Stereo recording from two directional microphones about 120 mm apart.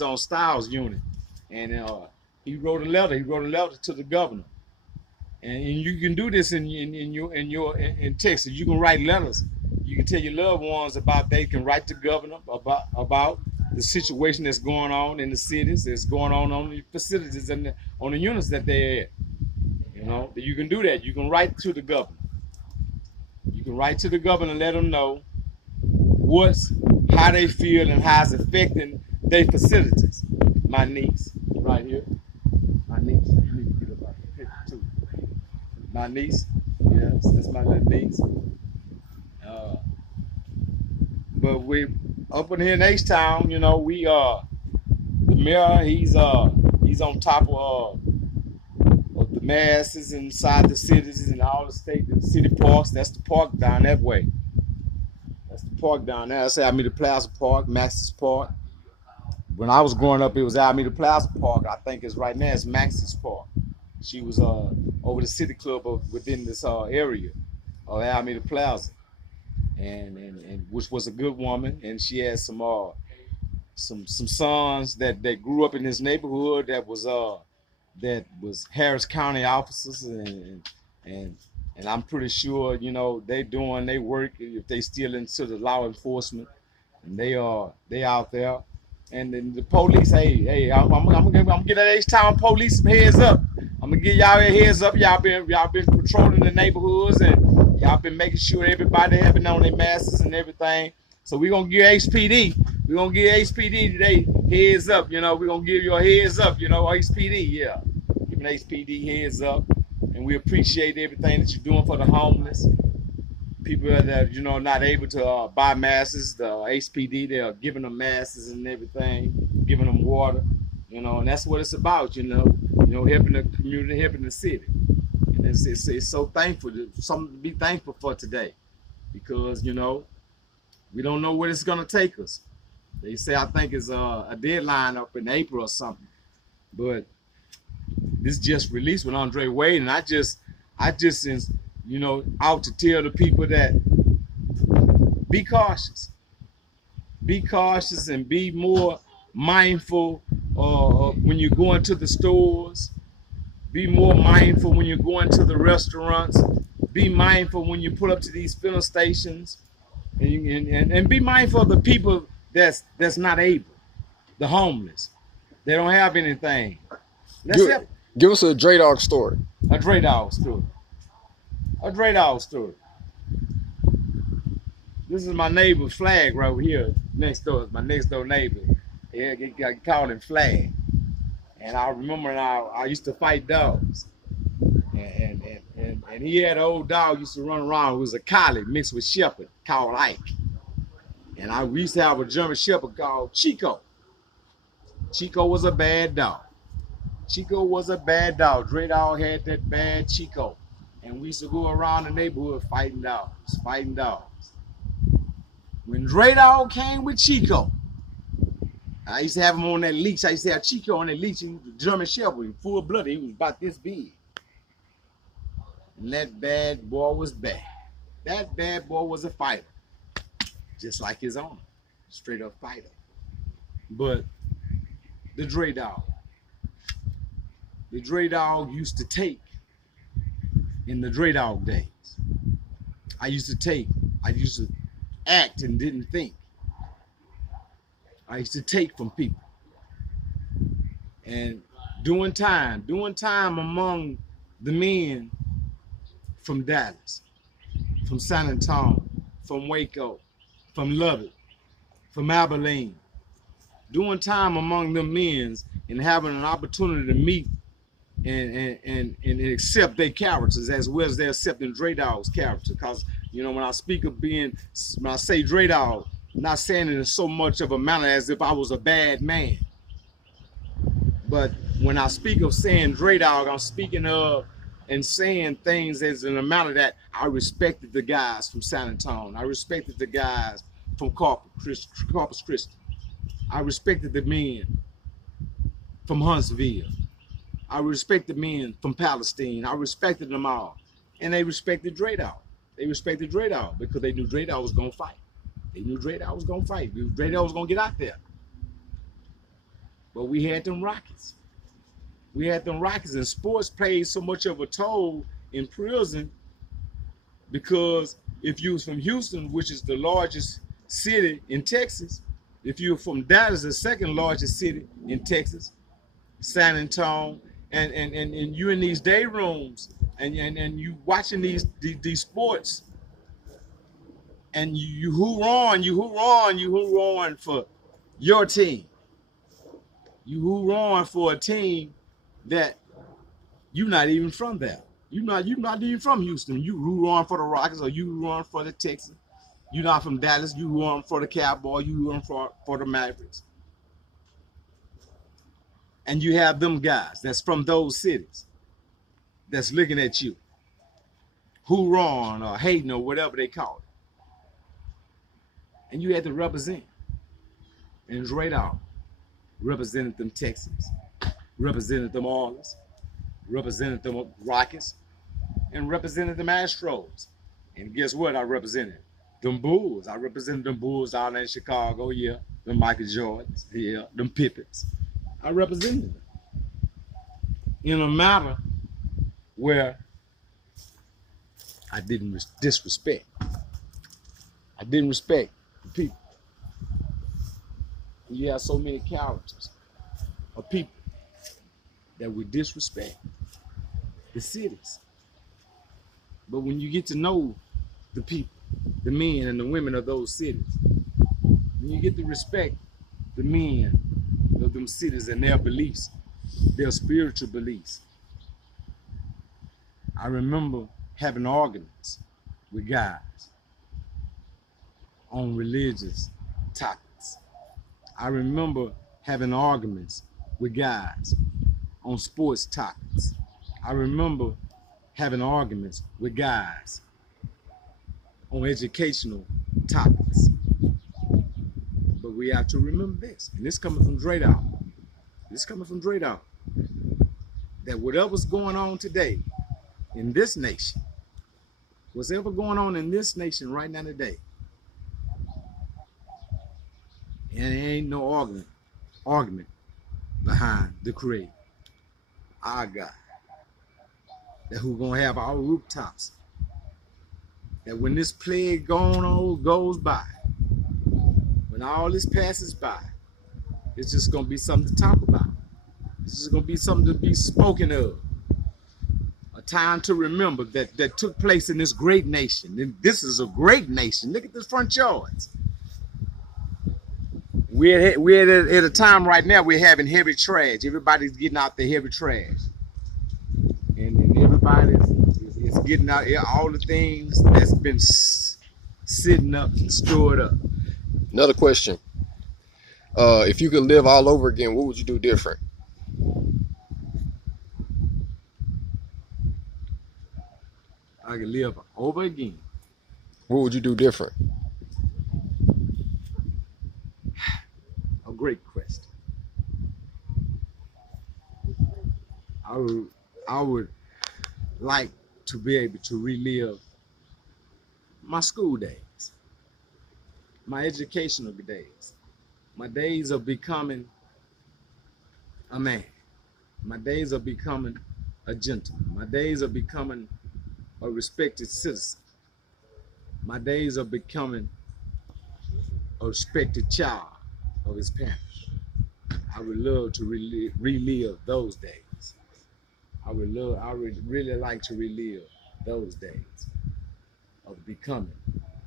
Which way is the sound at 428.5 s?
40° left (ahead or behind).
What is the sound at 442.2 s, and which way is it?
Speech, 40° left (ahead or behind).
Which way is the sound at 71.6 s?
45° left (ahead or behind).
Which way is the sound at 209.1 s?
40° left (ahead or behind).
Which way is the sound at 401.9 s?
45° left (ahead or behind).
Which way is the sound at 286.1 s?
45° left (ahead or behind).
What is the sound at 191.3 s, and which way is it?
Speech, 35° left (ahead or behind).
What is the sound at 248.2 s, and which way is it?
Speech, 45° left (ahead or behind).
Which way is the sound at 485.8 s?
40° left (ahead or behind).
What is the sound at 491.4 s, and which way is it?
Speech, 35° left (ahead or behind).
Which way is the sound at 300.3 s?
45° left (ahead or behind).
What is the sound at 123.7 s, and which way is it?
Speech, 45° left (ahead or behind).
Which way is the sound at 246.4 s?
40° left (ahead or behind).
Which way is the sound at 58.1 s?
35° left (ahead or behind).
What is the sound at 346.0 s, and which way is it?
Speech, 40° left (ahead or behind).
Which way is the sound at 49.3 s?
50° left (ahead or behind).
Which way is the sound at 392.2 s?
55° left (ahead or behind).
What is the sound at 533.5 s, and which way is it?
Speech, 45° left (ahead or behind).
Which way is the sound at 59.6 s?
40° left (ahead or behind).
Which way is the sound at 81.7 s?
40° left (ahead or behind).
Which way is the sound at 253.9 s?
45° left (ahead or behind).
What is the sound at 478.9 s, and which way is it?
Speech, 35° left (ahead or behind).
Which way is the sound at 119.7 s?
45° left (ahead or behind).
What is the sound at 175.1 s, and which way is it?
Speech, 40° left (ahead or behind).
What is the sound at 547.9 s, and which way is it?
Speech, 45° left (ahead or behind).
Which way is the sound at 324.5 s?
45° left (ahead or behind).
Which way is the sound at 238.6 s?
45° left (ahead or behind).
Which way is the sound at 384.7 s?
45° left (ahead or behind).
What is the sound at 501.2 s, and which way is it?
Speech, 45° left (ahead or behind).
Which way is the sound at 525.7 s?
40° left (ahead or behind).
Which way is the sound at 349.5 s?
40° left (ahead or behind).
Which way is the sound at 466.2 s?
40° left (ahead or behind).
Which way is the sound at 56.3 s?
90° left.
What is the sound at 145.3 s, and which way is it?
Speech, 40° left (ahead or behind).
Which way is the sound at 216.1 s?
45° left (ahead or behind).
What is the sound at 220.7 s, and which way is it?
A man's voice, 45° left (ahead or behind).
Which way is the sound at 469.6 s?
45° left (ahead or behind).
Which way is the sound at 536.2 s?
40° left (ahead or behind).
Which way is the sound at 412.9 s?
35° left (ahead or behind).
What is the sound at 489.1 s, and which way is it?
Speech, 40° left (ahead or behind).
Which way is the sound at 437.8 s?
35° left (ahead or behind).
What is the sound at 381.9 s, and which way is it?
Speech, 40° left (ahead or behind).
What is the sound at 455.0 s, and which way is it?
A man's voice, 40° left (ahead or behind).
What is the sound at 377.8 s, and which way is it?
A man's voice, 70° left (ahead or behind).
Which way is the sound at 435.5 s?
35° left (ahead or behind).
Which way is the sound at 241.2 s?
50° left (ahead or behind).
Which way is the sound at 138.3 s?
40° left (ahead or behind).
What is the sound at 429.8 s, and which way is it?
Speech, 35° left (ahead or behind).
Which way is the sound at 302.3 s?
45° left (ahead or behind).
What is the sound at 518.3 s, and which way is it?
A man's voice, 40° left (ahead or behind).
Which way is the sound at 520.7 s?
40° left (ahead or behind).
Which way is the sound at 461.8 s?
40° left (ahead or behind).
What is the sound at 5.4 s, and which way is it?
Speech, 55° left (ahead or behind).